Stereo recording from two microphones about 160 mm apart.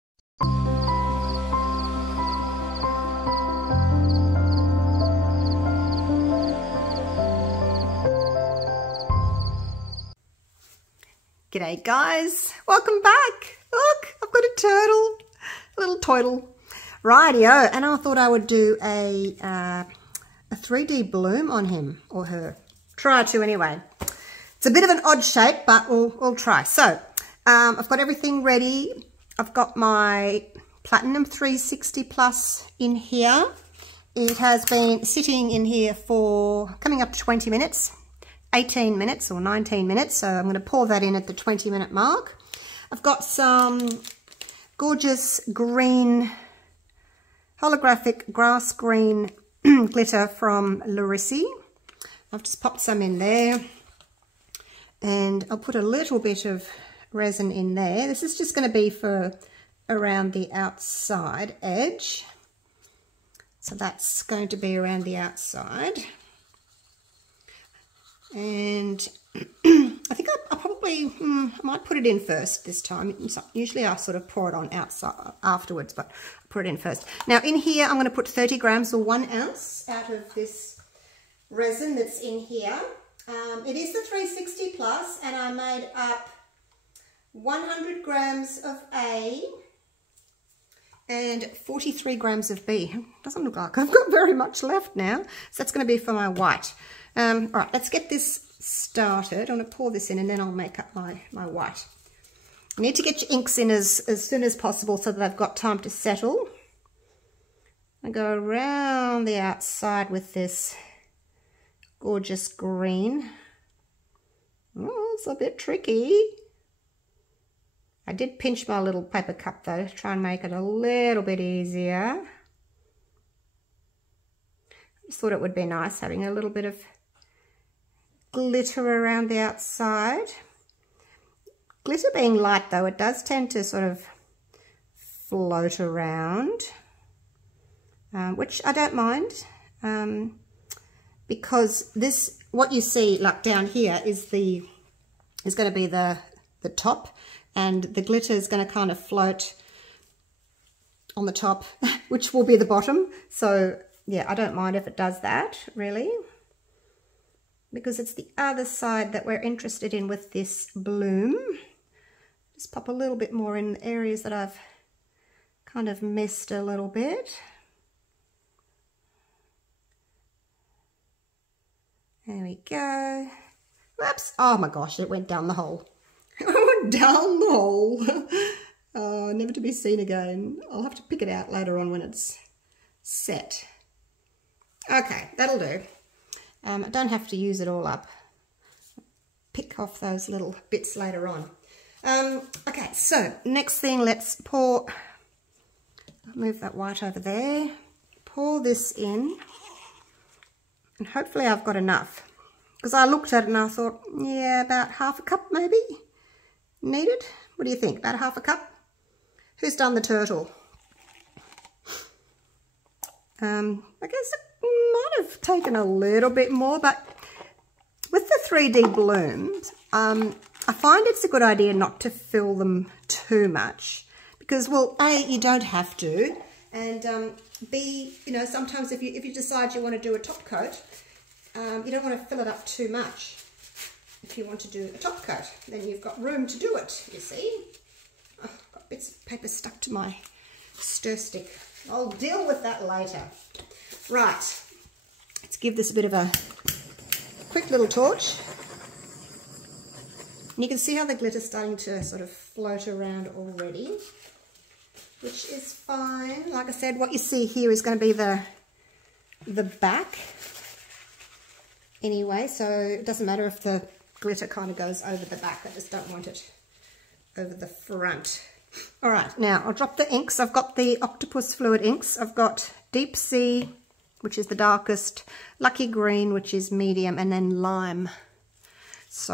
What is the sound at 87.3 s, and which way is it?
A woman's voice, 70° right (ahead or behind).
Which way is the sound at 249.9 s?
15° right (ahead or behind).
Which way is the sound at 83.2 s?
90° right.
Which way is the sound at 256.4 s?
90° right.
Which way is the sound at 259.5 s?
40° left (ahead or behind).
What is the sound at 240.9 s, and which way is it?
A woman's voice, 80° right.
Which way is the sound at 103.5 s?
5° right (ahead or behind).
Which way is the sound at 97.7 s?
50° right (ahead or behind).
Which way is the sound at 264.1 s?
15° right (ahead or behind).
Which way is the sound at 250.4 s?
40° right (ahead or behind).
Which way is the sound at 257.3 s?
20° right (ahead or behind).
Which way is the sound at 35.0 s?
40° right (ahead or behind).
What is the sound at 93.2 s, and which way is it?
A woman's voice, 15° right (ahead or behind).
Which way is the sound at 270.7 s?
15° left (ahead or behind).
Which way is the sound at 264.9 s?
55° right (ahead or behind).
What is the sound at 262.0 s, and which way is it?
Speech, 60° left (ahead or behind).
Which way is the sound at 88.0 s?
90° right.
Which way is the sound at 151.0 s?
30° right (ahead or behind).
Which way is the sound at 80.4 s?
90° right.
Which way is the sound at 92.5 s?
5° right (ahead or behind).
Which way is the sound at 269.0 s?
45° right (ahead or behind).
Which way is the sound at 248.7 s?
Centre (ahead or behind).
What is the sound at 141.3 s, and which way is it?
A woman's voice, 20° right (ahead or behind).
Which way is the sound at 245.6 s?
35° right (ahead or behind).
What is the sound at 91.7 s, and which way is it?
Speech, 50° right (ahead or behind).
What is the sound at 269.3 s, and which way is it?
Speech, 30° right (ahead or behind).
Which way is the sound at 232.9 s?
90° right.